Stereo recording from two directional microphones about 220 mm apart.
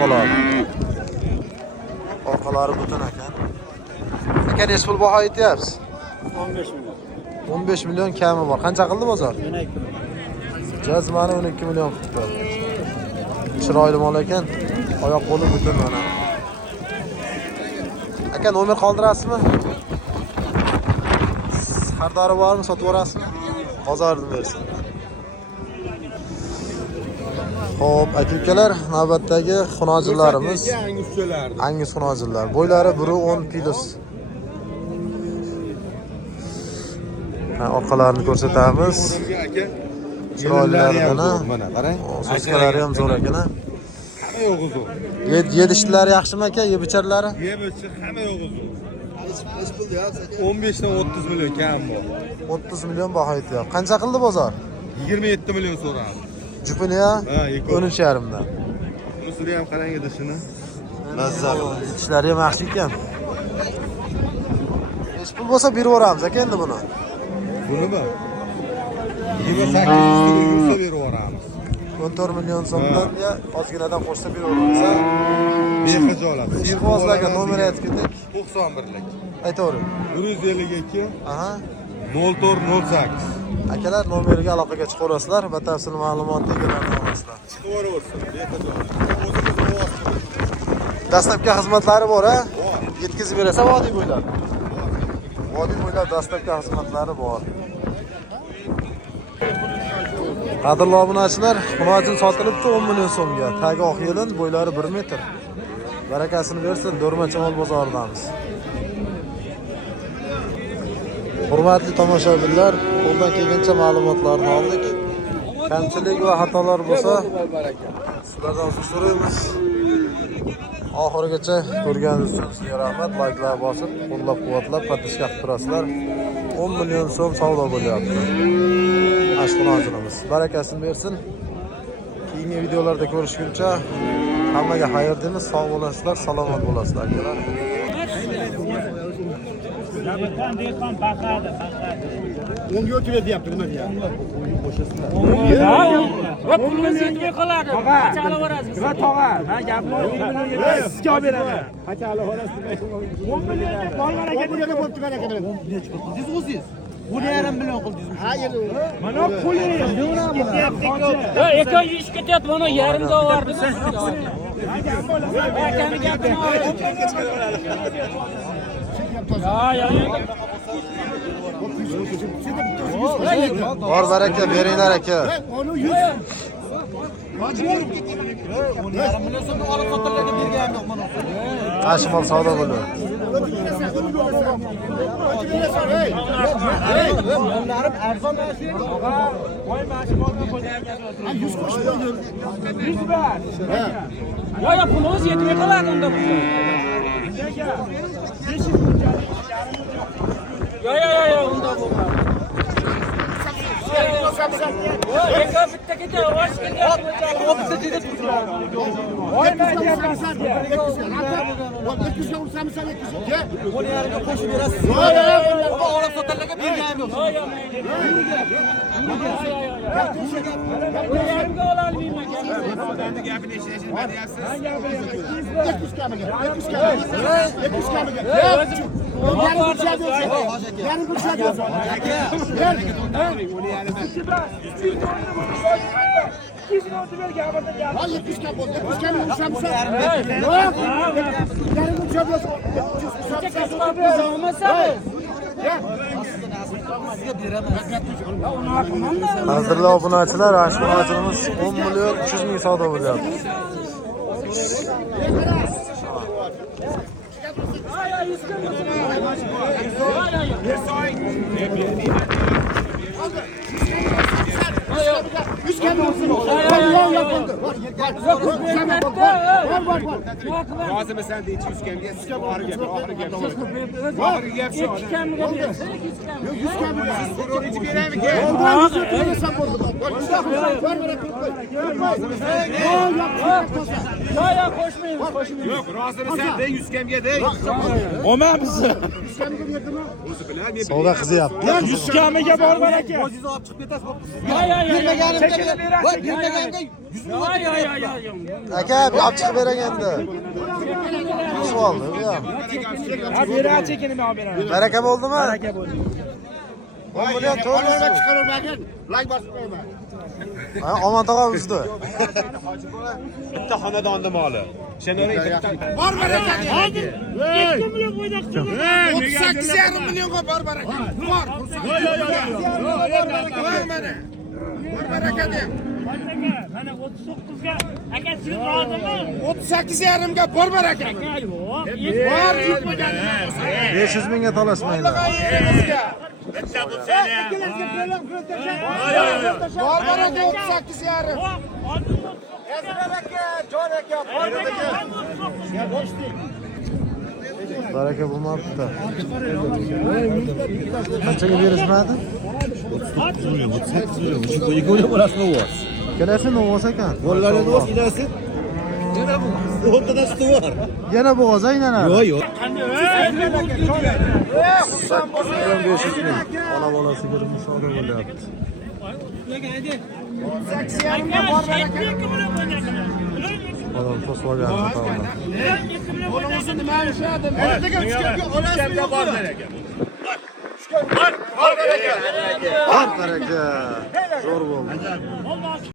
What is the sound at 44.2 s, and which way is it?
Snake, 50° left (ahead or behind).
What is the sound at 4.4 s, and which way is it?
Speech, 10° left (ahead or behind).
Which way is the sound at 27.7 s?
35° left (ahead or behind).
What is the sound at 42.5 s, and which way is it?
A man's voice, 15° left (ahead or behind).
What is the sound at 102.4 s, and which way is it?
A man's voice, 30° left (ahead or behind).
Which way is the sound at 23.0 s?
50° left (ahead or behind).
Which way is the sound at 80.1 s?
55° left (ahead or behind).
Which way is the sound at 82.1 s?
55° left (ahead or behind).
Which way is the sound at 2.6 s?
10° left (ahead or behind).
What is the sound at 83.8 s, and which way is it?
Speech, centre (ahead or behind).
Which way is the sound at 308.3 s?
30° left (ahead or behind).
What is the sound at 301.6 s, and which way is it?
A man's voice, 15° left (ahead or behind).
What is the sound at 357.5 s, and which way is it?
Speech, 30° right (ahead or behind).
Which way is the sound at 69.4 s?
50° left (ahead or behind).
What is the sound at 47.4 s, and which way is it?
A man's voice, 50° left (ahead or behind).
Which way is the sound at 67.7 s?
50° left (ahead or behind).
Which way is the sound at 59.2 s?
55° left (ahead or behind).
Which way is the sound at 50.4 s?
50° left (ahead or behind).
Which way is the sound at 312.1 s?
45° left (ahead or behind).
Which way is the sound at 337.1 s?
30° left (ahead or behind).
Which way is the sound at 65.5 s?
15° left (ahead or behind).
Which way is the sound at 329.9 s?
30° left (ahead or behind).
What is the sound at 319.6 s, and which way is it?
Speech, 45° left (ahead or behind).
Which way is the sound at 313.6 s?
35° left (ahead or behind).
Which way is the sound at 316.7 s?
30° left (ahead or behind).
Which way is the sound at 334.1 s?
Centre (ahead or behind).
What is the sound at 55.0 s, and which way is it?
A man's voice, 55° left (ahead or behind).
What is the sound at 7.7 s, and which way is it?
Speech, centre (ahead or behind).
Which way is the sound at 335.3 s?
30° left (ahead or behind).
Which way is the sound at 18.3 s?
5° left (ahead or behind).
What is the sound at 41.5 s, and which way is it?
A man's voice, 45° left (ahead or behind).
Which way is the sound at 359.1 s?
45° left (ahead or behind).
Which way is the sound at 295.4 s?
45° left (ahead or behind).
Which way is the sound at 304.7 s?
15° left (ahead or behind).